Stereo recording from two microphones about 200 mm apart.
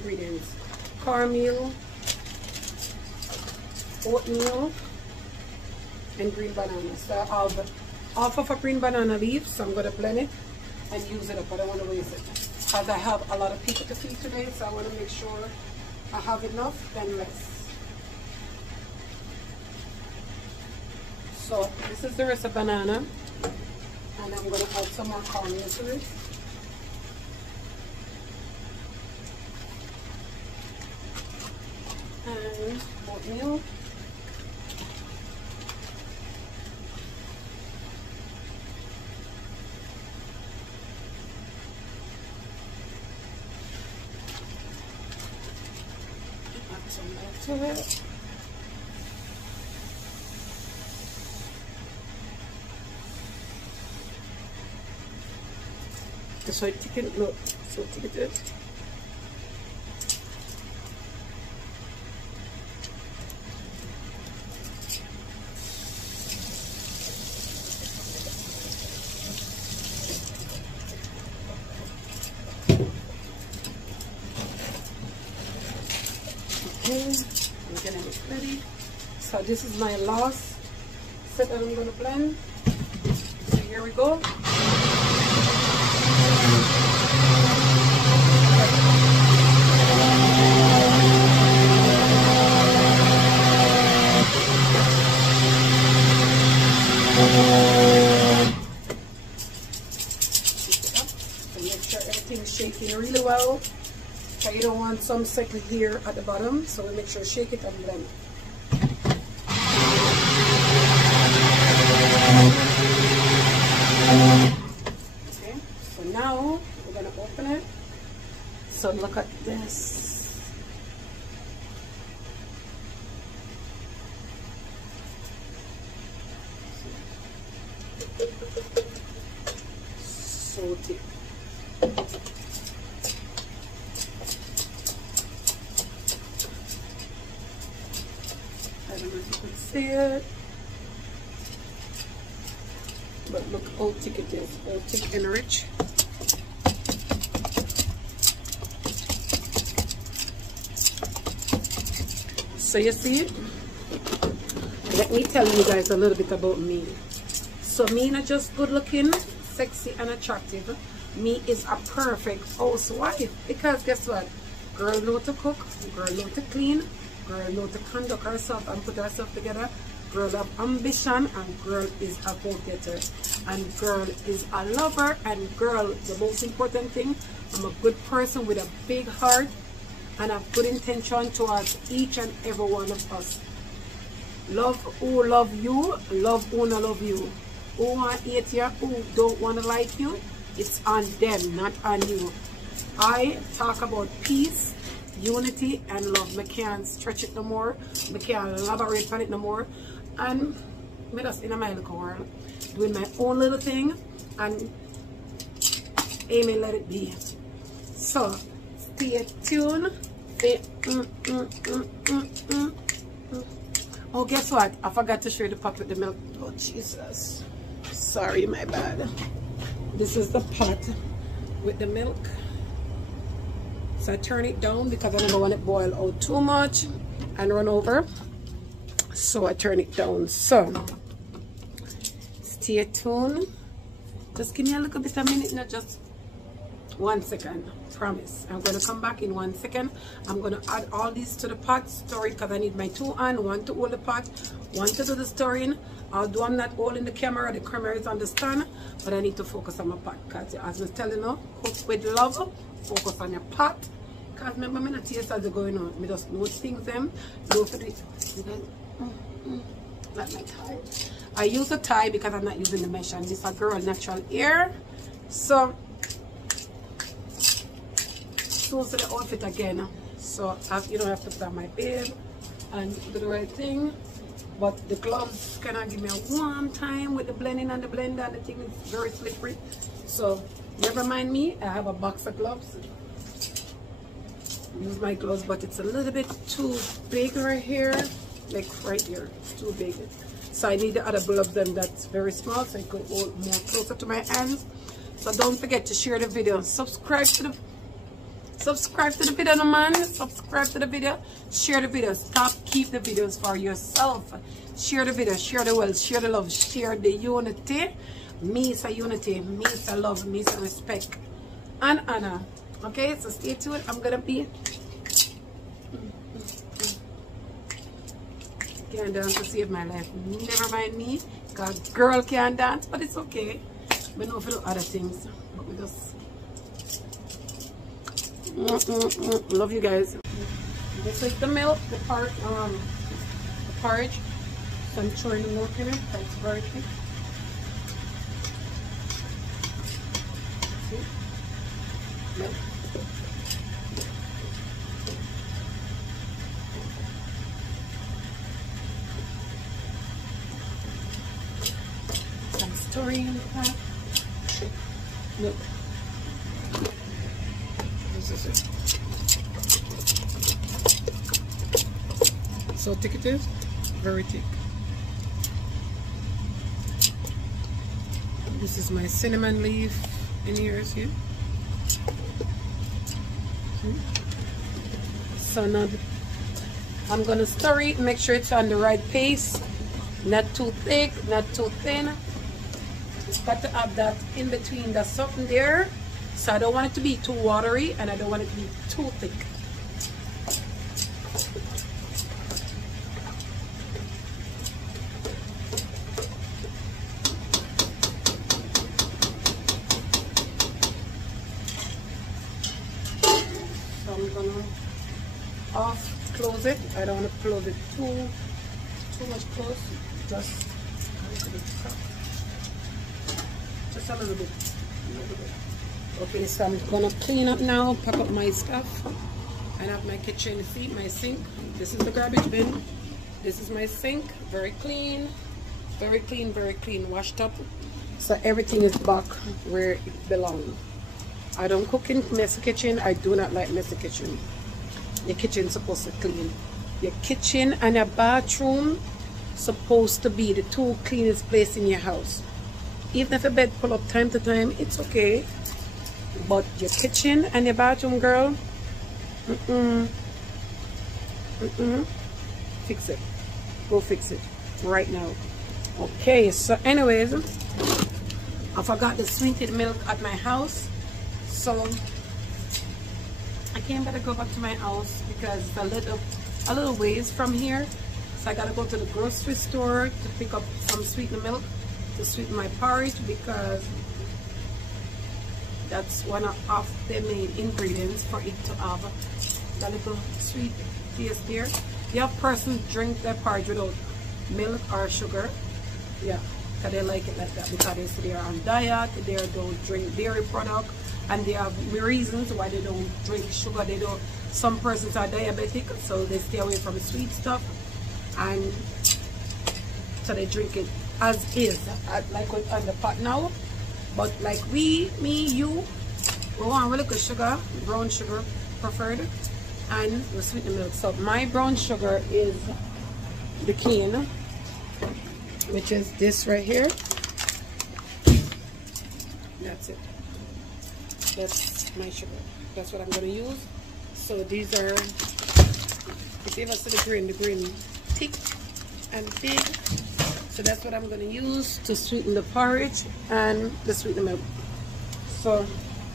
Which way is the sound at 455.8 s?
5° right (ahead or behind).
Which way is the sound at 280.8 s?
Centre (ahead or behind).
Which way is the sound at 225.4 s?
20° left (ahead or behind).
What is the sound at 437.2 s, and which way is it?
Speech, centre (ahead or behind).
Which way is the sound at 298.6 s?
Centre (ahead or behind).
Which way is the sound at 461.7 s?
Centre (ahead or behind).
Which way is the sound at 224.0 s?
60° left (ahead or behind).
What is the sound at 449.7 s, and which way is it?
Speech, 10° right (ahead or behind).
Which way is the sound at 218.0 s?
5° left (ahead or behind).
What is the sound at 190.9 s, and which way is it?
Speech, 5° right (ahead or behind).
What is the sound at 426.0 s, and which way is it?
A woman's voice, 45° left (ahead or behind).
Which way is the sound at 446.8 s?
15° left (ahead or behind).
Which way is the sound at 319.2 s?
5° left (ahead or behind).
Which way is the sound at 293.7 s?
10° left (ahead or behind).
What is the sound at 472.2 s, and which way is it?
Speech, 10° right (ahead or behind).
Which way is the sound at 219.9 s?
25° left (ahead or behind).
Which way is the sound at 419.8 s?
55° left (ahead or behind).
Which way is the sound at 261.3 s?
Centre (ahead or behind).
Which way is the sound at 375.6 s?
5° right (ahead or behind).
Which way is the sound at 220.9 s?
55° left (ahead or behind).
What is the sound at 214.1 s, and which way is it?
Speech, 15° right (ahead or behind).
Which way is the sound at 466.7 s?
10° right (ahead or behind).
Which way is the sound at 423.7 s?
50° left (ahead or behind).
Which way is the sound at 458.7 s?
15° right (ahead or behind).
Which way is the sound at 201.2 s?
10° right (ahead or behind).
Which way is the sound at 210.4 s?
5° right (ahead or behind).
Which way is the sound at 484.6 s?
5° right (ahead or behind).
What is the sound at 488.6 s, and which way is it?
Speech, 5° right (ahead or behind).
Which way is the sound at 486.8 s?
10° right (ahead or behind).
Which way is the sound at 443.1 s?
Centre (ahead or behind).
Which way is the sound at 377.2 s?
5° right (ahead or behind).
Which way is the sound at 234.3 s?
10° right (ahead or behind).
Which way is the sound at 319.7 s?
5° right (ahead or behind).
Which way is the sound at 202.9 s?
10° right (ahead or behind).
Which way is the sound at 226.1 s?
5° right (ahead or behind).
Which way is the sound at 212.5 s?
10° left (ahead or behind).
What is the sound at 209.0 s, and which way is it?
Speech, 15° right (ahead or behind).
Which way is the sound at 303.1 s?
Centre (ahead or behind).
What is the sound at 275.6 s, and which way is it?
A woman's voice, 5° left (ahead or behind).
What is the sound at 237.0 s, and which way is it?
A woman's voice, centre (ahead or behind).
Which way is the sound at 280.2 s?
20° right (ahead or behind).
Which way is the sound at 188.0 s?
10° right (ahead or behind).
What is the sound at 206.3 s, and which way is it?
Speech, 10° right (ahead or behind).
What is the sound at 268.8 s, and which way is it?
A woman's voice, 10° right (ahead or behind).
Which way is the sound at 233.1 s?
10° right (ahead or behind).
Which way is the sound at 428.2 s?
15° left (ahead or behind).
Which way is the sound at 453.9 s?
10° right (ahead or behind).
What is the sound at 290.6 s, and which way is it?
A woman's voice, 5° right (ahead or behind).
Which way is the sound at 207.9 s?
10° right (ahead or behind).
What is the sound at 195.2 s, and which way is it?
Speech, 10° right (ahead or behind).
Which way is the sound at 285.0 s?
Centre (ahead or behind).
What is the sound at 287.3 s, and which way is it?
A woman's voice, 10° left (ahead or behind).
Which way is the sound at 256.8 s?
5° left (ahead or behind).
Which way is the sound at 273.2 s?
5° right (ahead or behind).